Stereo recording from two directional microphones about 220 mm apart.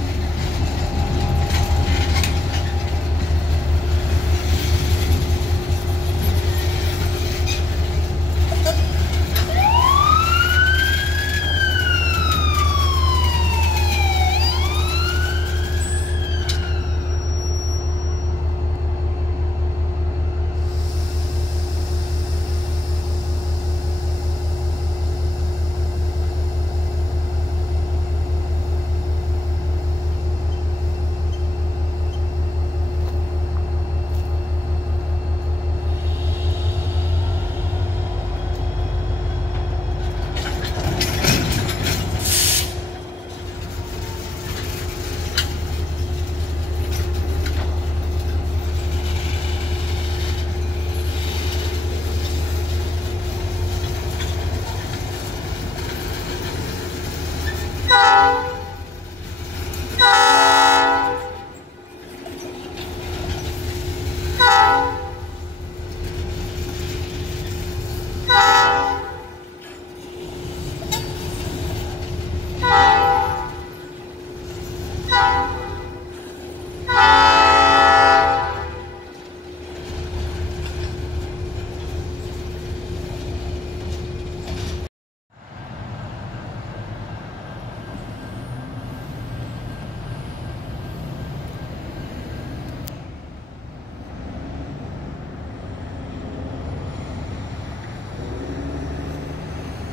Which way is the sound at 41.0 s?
40° left (ahead or behind).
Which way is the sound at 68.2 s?
15° right (ahead or behind).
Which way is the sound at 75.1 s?
10° right (ahead or behind).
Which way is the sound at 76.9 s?
10° right (ahead or behind).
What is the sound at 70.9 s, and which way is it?
Vehicle, 25° left (ahead or behind).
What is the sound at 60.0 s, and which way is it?
Train, 10° right (ahead or behind).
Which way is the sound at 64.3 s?
15° right (ahead or behind).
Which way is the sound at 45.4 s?
55° left (ahead or behind).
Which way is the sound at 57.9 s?
10° right (ahead or behind).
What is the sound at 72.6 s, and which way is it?
Train horn, 15° right (ahead or behind).